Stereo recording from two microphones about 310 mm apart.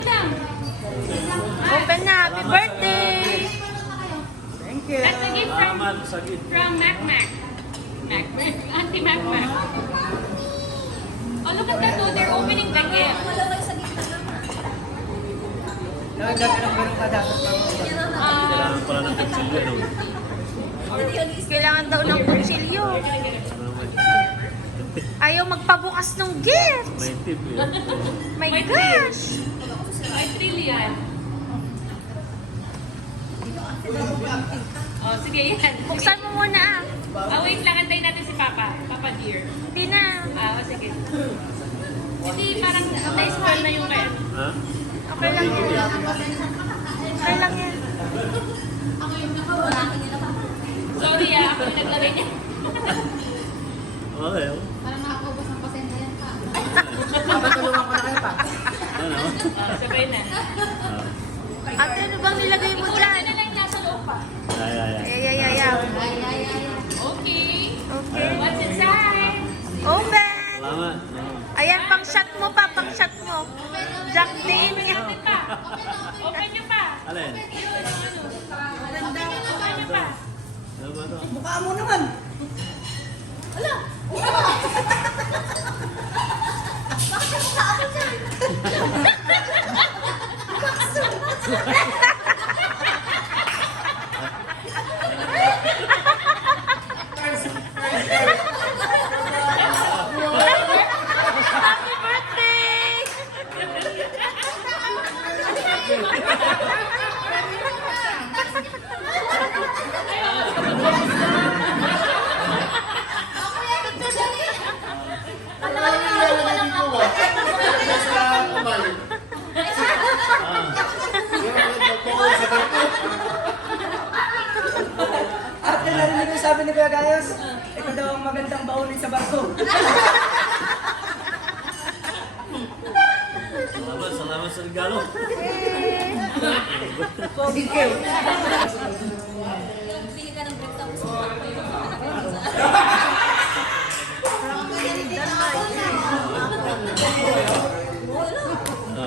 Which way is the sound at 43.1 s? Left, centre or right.
Left.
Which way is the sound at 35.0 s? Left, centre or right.
Centre.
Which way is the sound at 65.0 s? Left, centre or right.
Centre.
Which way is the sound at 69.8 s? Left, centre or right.
Centre.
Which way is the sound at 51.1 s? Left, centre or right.
Centre.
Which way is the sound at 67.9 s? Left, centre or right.
Centre.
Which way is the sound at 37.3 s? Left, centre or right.
Centre.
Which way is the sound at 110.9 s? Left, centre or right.
Centre.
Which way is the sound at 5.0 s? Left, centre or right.
Centre.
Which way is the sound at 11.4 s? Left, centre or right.
Centre.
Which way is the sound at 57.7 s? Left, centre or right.
Centre.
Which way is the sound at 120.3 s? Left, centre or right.
Centre.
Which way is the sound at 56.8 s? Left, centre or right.
Centre.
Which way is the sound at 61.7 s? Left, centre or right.
Centre.